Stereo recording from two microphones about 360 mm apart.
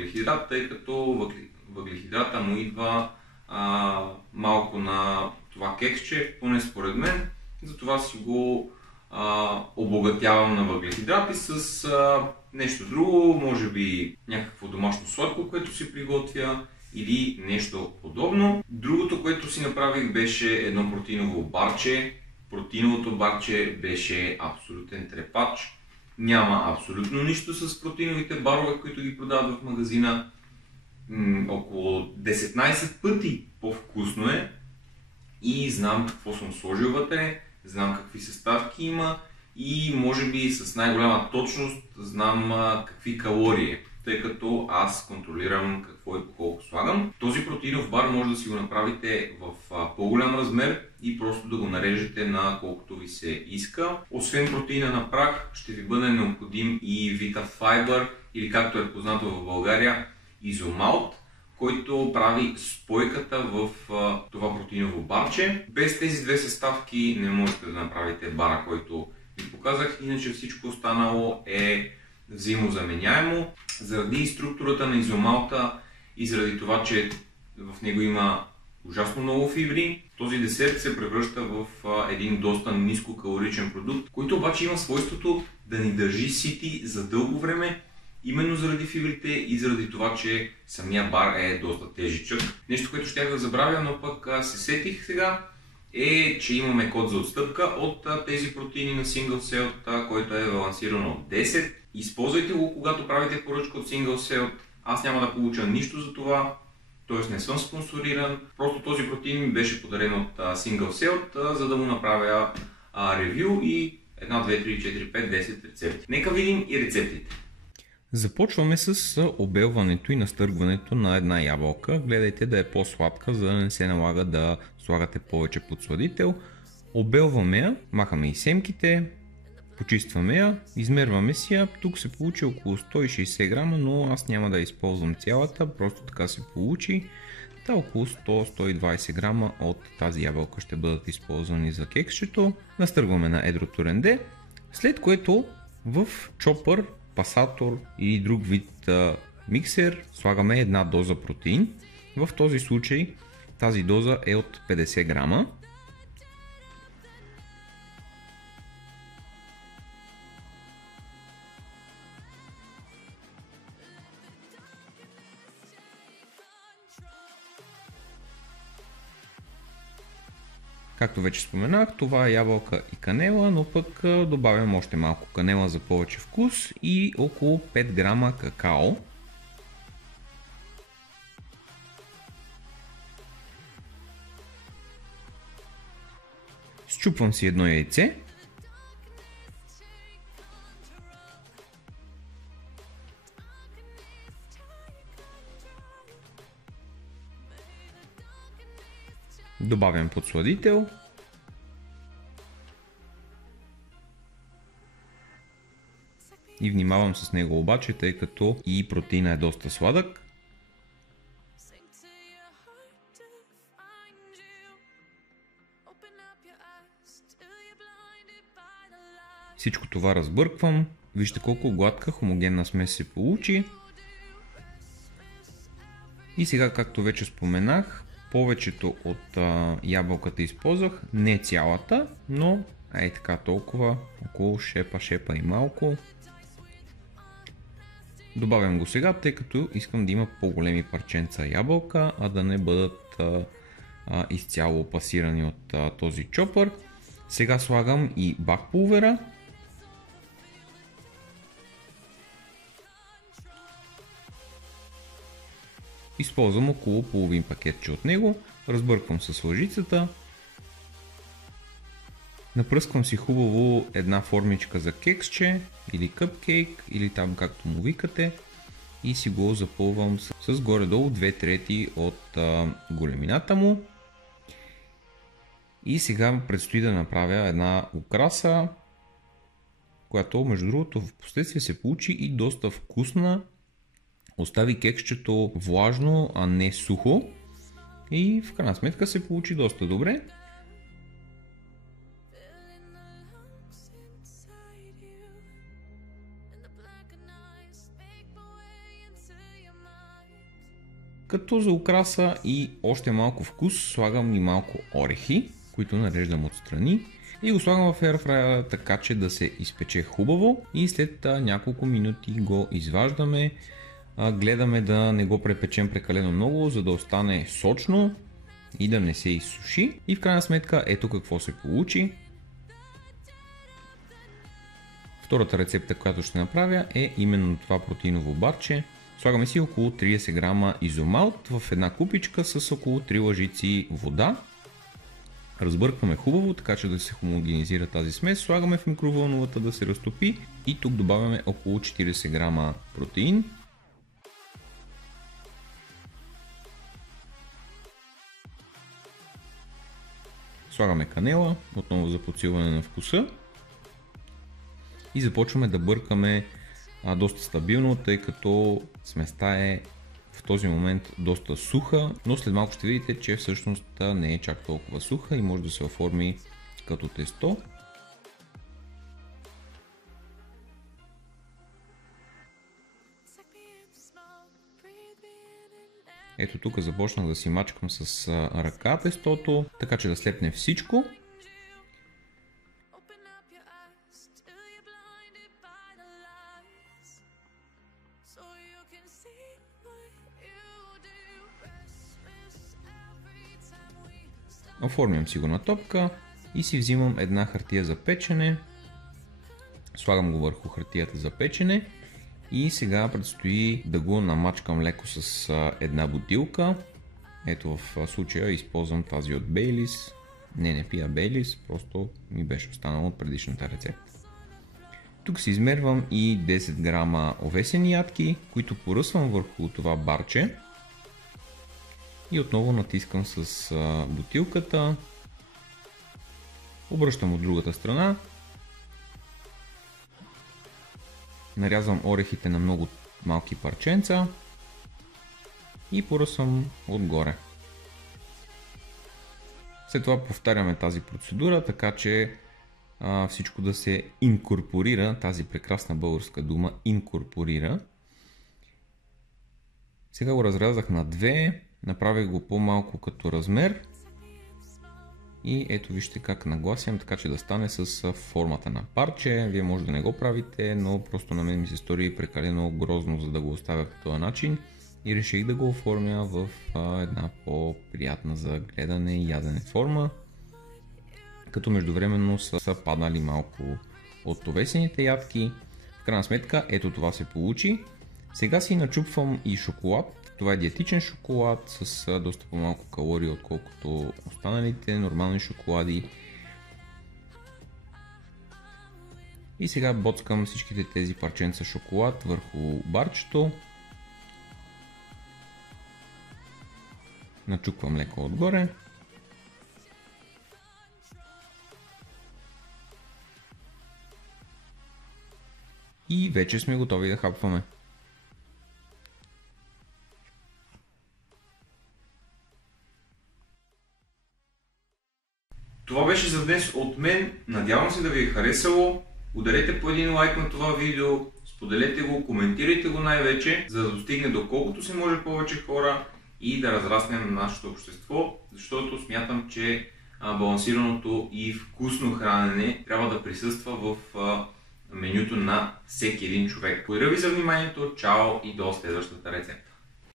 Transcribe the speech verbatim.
въглехидрат, тъй като въглехидрата му идва а, малко на това кексче, поне според мен. Затова си го а, обогатявам на въглехидрати с а, нещо друго, може би някакво домашно сладко, което си приготвя или нещо подобно. Другото, което си направих, беше едно протеиново барче. Протеиновото барче беше абсолютен трепач. Няма абсолютно нищо с протеиновите барове, които ги продават в магазина. М- около десет-петнайсет пъти по-вкусно е. И знам какво съм сложил вътре, знам какви съставки има и може би с най-голяма точност знам а, какви калории, тъй като аз контролирам какво и по колко слагам. Този протеинов бар може да си го направите в а, по-голям размер и просто да го нарежете на колкото ви се иска. Освен протеина на прах, ще ви бъде необходим и Vita Fiber, или както е познато в България, Isomalt, който прави спойката в а, това протеиново барче. Без тези две съставки не можете да направите бара, който ви показах, иначе всичко останало е взаимозаменяемо. Заради структурата на изомалта и заради това, че в него има ужасно много фибри, този десерт се превръща в а, един доста нискокалоричен продукт, който обаче има свойството да ни държи сити за дълго време, именно заради фибрите и заради това, че самия бар е доста тежичък. Нещо, което щях да забравя, но пък а, се сетих сега, е, че имаме код за отстъпка от а, тези протеини на Single Cell, който е балансиран от десет. Използвайте го, когато правите поръчка от Single Cell. Аз няма да получа нищо за това, т.е. не съм спонсориран. Просто този протеин ми беше подарен от а, Single Cell, за да му направя а, ревю и едно, две, три, четири, пет, десет рецепти. Нека видим и рецептите. Започваме с обелването и настъргването на една ябълка. Гледайте да е по-сладка, за да не се налага да слагате повече подсладител. Обелваме я, махаме и семките, почистваме я, измерваме си я. Тук се получи около сто и шейсет грама, но аз няма да използвам цялата, просто така се получи. Та около сто до сто и двайсет грама от тази ябълка ще бъдат използвани за кексчето. Настъргваме на едро туренде, след което в чопър, пасатор или друг вид а, миксер слагаме една доза протеин. В този случай тази доза е от петдесет грама. Както вече споменах, това е ябълка и канела, но пък добавям още малко канела за повече вкус и около пет грама какао. Счупвам си едно яйце. Добавям подсладител. И внимавам с него обаче, тъй като и протеина е доста сладък. Всичко това разбърквам. Вижте колко гладка хомогенна смес се получи. И сега, както вече споменах, повечето от а, ябълката използвах, не цялата, но ей така толкова, около шепа, шепа и малко. Добавям го сега, тъй като искам да има по-големи парченца ябълка, а да не бъдат а, а, изцяло пасирани от а, този чопър. Сега слагам и бакпулвера. Използвам около половин пакетче от него, разбърквам с лъжицата, напръсквам си хубаво една формичка за кексче или къпкейк, или там както му викате, и си го запълвам с, с горе-долу две трети от а, големината му. И сега предстои да направя една украса, която между другото в последствие се получи и доста вкусна. Остави кексчето влажно, а не сухо и в крайна сметка се получи доста добре. Като за украса и още малко вкус слагам и малко орехи, които нареждам отстрани и го слагам в airfryer, така че да се изпече хубаво и след няколко минути го изваждаме. Гледаме да не го препечем прекалено много, за да остане сочно и да не се изсуши. И в крайна сметка ето какво се получи. Втората рецепта, която ще направя, е именно това протеиново барче. Слагаме си около трийсет грама изомалт в една купичка с около три лъжици вода. Разбъркваме хубаво, така че да се хомогенизира тази смес. Слагаме в микровълновата да се разтопи и тук добавяме около четирийсет грама протеин. Слагаме канела, отново за подсилване на вкуса. И започваме да бъркаме а, доста стабилно, тъй като сместа е в този момент доста суха, но след малко ще видите, че всъщност не е чак толкова суха и може да се оформи като тесто. Ето тук започнах да си мачкам с ръка тестото, така че да слепне всичко. Оформям си го на топка и си взимам една хартия за печене. Слагам го върху хартията за печене и сега предстои да го намачкам леко с една бутилка. Ето в случая използвам тази от Бейлис. Не, не пия Бейлис, просто ми беше останало от предишната рецепта. Тук си измервам и десет грама овесени ядки, които поръсвам върху това барче. И отново натискам с а, бутилката, обръщам от другата страна, нарязвам орехите на много малки парченца и поръсвам отгоре. След това повтаряме тази процедура, така че а, всичко да се инкорпорира, тази прекрасна българска дума инкорпорира. Сега го разрязах на две. Направих го по-малко като размер и ето вижте как нагласям, така че да стане с формата на парче. Вие може да не го правите, но просто на мен ми се стори прекалено грозно, за да го оставя по този начин и реших да го оформя в една по-приятна за гледане и ядене форма, като междувременно са паднали малко от овесените ядки. В крайна сметка ето това се получи. Сега си начупвам и шоколад. Това е диетичен шоколад с доста по-малко калории, отколкото останалите нормални шоколади. И сега боцкам всичките тези парченца шоколад върху барчето. Начуквам леко отгоре. И вече сме готови да хапваме. Това беше за днес от мен, надявам се да ви е харесало. Ударете по един лайк на това видео, споделете го, коментирайте го най-вече, за да достигне до колкото се може повече хора и да разраснем нашето общество, защото смятам, че балансираното и вкусно хранене трябва да присъства в менюто на всеки един човек. Благодаря ви за вниманието, чао и до следващата рецепта.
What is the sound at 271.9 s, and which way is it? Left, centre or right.
Speech, right.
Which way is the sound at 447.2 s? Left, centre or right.
Centre.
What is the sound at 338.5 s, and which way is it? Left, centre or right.
Speech, right.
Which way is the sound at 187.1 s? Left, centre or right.
Right.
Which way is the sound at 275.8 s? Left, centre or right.
Centre.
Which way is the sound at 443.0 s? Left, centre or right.
Centre.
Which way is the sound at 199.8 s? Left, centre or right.
Right.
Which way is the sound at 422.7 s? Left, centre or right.
Right.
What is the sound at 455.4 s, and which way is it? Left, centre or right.
Speech, right.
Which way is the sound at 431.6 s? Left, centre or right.
Right.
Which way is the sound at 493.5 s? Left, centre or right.
Centre.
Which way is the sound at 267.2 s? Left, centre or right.
Right.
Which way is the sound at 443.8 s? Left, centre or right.
Right.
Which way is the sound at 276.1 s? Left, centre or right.
Right.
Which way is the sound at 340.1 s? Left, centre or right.
Centre.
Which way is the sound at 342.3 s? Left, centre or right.
Right.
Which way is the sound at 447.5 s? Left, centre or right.
Right.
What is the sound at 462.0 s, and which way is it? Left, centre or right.
Speech, right.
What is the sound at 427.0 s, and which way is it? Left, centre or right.
Speech, right.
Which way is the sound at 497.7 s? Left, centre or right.
Right.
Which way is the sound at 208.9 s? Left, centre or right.
Right.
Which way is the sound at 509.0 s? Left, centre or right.
Centre.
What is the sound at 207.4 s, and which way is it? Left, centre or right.
Speech, right.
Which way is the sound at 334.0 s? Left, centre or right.
Right.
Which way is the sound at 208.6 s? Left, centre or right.
Centre.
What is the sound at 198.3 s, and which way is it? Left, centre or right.
Music, centre.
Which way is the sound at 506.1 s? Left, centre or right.
Right.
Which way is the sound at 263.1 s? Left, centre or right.
Right.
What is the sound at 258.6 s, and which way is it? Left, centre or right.
Speech, right.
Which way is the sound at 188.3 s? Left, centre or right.
Centre.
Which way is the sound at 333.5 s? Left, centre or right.
Centre.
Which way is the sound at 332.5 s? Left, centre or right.
Right.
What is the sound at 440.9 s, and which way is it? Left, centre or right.
Speech, right.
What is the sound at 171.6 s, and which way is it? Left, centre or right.
Speech, right.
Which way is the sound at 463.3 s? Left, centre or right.
Centre.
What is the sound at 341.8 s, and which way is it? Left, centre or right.
Speech, centre.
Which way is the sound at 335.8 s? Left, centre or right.
Right.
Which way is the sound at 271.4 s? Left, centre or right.
Centre.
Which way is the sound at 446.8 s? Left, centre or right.
Right.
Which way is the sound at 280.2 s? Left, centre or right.
Right.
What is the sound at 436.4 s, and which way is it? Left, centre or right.
Speech, right.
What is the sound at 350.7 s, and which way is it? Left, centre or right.
Speech, right.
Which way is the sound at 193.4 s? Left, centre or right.
Centre.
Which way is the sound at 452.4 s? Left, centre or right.
Right.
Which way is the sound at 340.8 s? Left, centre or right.
Right.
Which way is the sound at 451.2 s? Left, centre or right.
Right.